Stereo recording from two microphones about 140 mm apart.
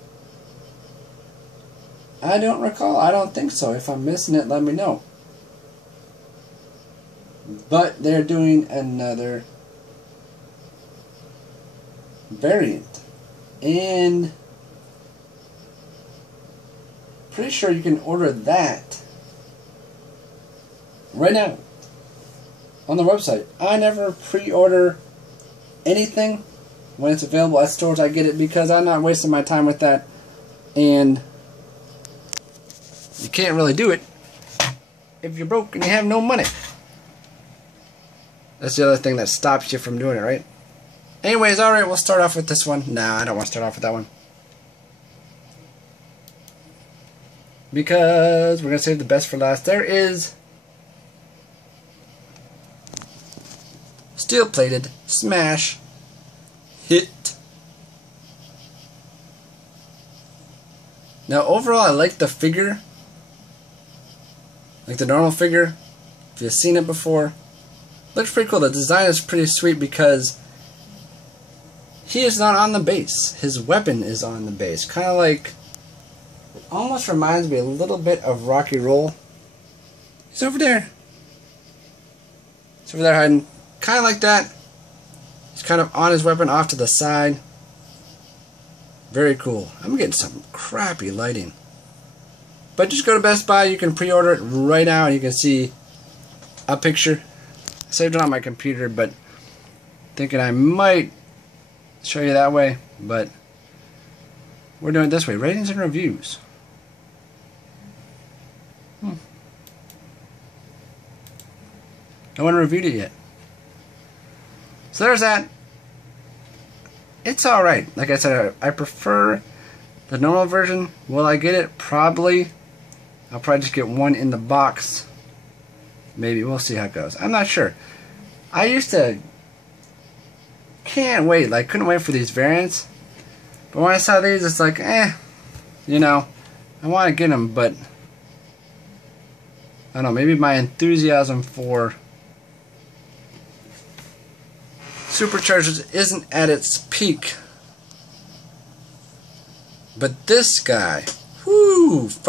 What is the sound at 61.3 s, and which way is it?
Speech, 10° right (ahead or behind).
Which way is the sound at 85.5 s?
10° right (ahead or behind).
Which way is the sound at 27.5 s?
55° right (ahead or behind).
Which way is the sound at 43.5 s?
20° left (ahead or behind).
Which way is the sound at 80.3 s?
10° right (ahead or behind).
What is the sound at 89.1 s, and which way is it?
Speech, 10° right (ahead or behind).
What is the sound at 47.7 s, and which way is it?
Speech, 15° left (ahead or behind).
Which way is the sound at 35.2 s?
10° right (ahead or behind).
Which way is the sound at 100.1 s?
5° left (ahead or behind).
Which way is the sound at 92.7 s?
10° right (ahead or behind).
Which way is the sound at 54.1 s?
10° right (ahead or behind).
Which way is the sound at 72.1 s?
10° right (ahead or behind).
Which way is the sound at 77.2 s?
30° right (ahead or behind).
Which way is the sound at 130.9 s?
15° right (ahead or behind).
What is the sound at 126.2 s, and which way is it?
A man's voice, 10° right (ahead or behind).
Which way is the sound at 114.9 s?
5° right (ahead or behind).